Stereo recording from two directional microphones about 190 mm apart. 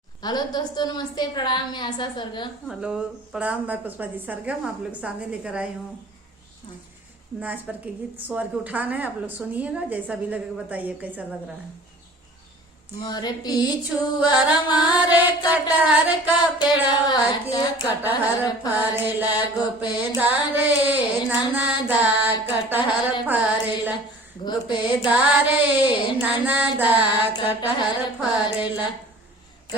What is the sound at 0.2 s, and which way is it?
A woman's voice, 20° left (ahead or behind).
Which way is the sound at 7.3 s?
10° right (ahead or behind).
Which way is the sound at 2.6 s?
5° right (ahead or behind).